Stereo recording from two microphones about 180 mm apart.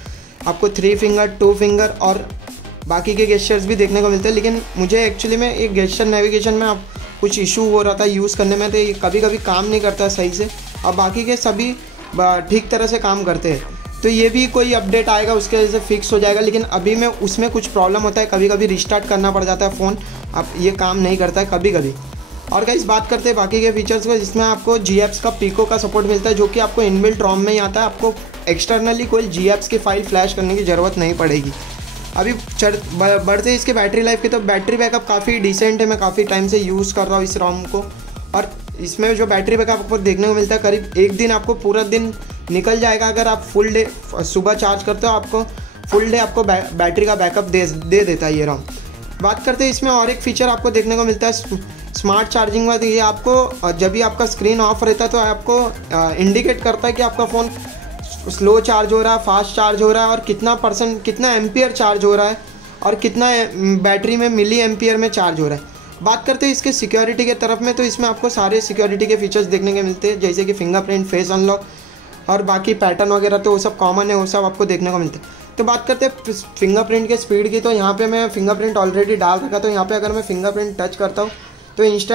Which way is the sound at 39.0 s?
50° right (ahead or behind).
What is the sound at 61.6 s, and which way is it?
Speech, 35° right (ahead or behind).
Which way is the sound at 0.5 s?
40° right (ahead or behind).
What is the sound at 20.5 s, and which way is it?
Speech, 40° right (ahead or behind).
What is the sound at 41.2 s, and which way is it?
Speech, 45° right (ahead or behind).